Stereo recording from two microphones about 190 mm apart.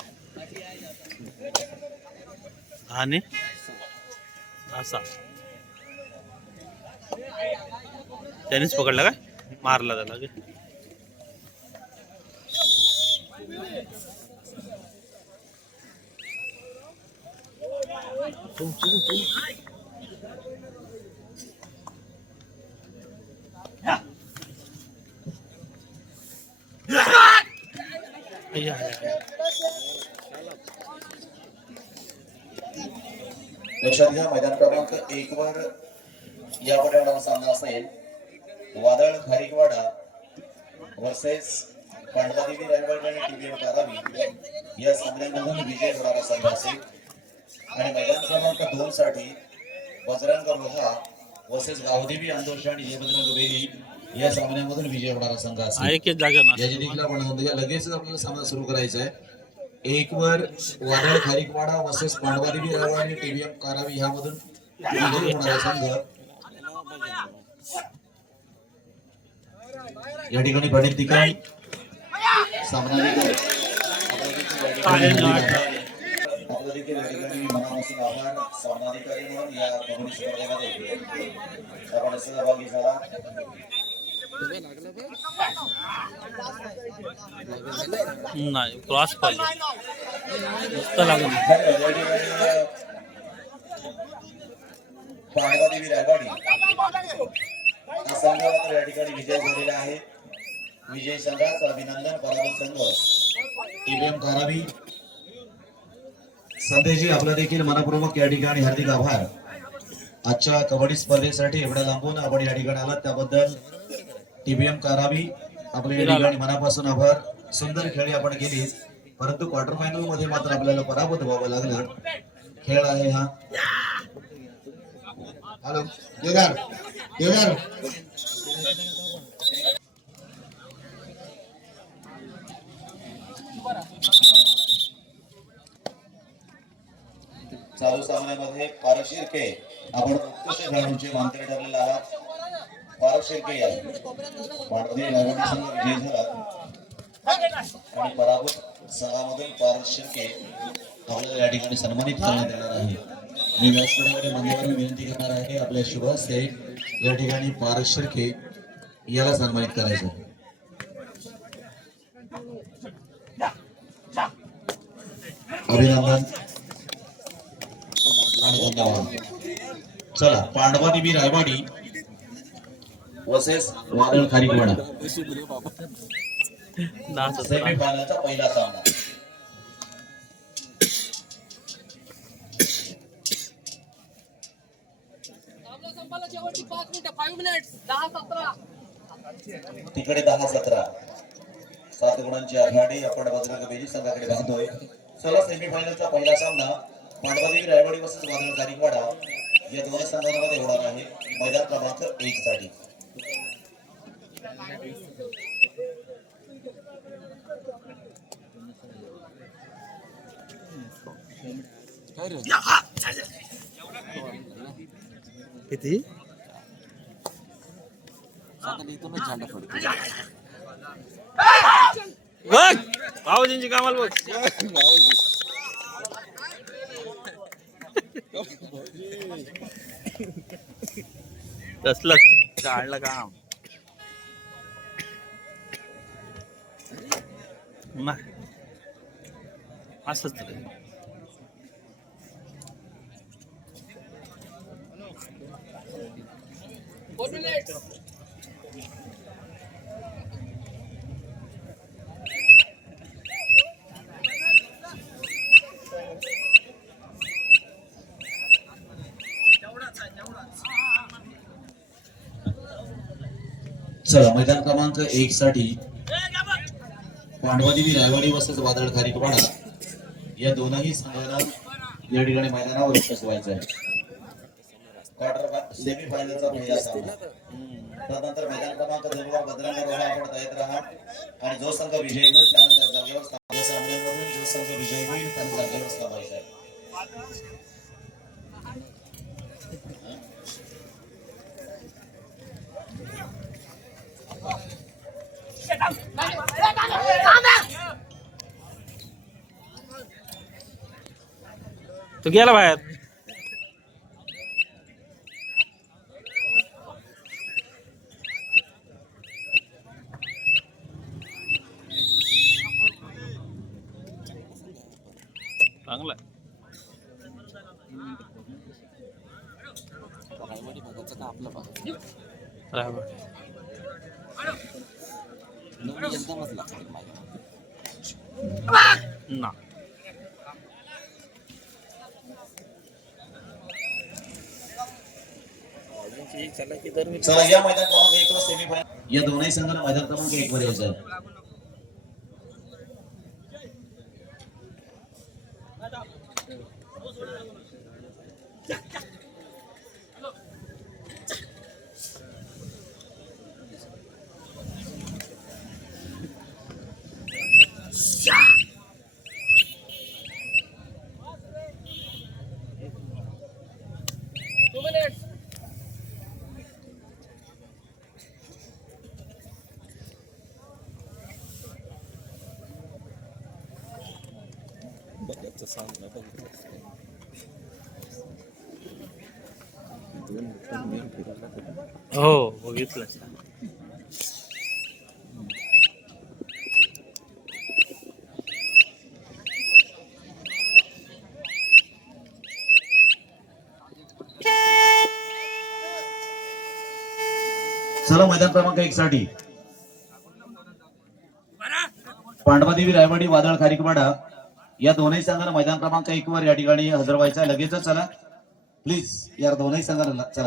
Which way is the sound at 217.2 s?
10° right (ahead or behind).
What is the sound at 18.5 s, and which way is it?
Speech, centre (ahead or behind).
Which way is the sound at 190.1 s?
65° left (ahead or behind).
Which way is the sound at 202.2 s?
45° left (ahead or behind).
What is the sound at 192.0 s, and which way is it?
A man's voice, 65° left (ahead or behind).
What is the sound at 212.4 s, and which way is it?
Speech, centre (ahead or behind).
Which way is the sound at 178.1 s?
50° left (ahead or behind).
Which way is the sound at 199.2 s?
45° left (ahead or behind).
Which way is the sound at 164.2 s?
Centre (ahead or behind).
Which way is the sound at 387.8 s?
50° left (ahead or behind).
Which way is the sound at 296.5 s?
5° left (ahead or behind).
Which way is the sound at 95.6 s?
50° left (ahead or behind).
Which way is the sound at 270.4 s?
25° left (ahead or behind).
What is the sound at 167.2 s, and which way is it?
Run, 40° left (ahead or behind).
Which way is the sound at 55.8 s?
Centre (ahead or behind).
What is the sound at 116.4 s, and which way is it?
A man's voice, 20° left (ahead or behind).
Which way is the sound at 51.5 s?
40° left (ahead or behind).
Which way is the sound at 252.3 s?
50° left (ahead or behind).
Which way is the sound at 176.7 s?
Centre (ahead or behind).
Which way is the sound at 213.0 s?
10° right (ahead or behind).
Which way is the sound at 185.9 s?
20° right (ahead or behind).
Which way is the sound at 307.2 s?
50° left (ahead or behind).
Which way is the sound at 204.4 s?
10° left (ahead or behind).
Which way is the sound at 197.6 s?
65° left (ahead or behind).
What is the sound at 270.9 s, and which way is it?
Speech, 45° left (ahead or behind).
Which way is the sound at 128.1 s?
15° right (ahead or behind).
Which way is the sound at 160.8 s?
5° right (ahead or behind).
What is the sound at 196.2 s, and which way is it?
Speech, 40° left (ahead or behind).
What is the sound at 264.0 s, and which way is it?
A man's voice, 20° left (ahead or behind).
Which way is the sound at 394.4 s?
50° left (ahead or behind).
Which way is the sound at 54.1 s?
35° left (ahead or behind).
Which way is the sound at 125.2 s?
20° left (ahead or behind).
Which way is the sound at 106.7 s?
15° left (ahead or behind).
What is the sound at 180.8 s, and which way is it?
Music, 75° right (ahead or behind).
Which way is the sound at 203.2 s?
55° left (ahead or behind).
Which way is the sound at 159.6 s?
15° left (ahead or behind).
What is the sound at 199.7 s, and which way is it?
A man's voice, 60° left (ahead or behind).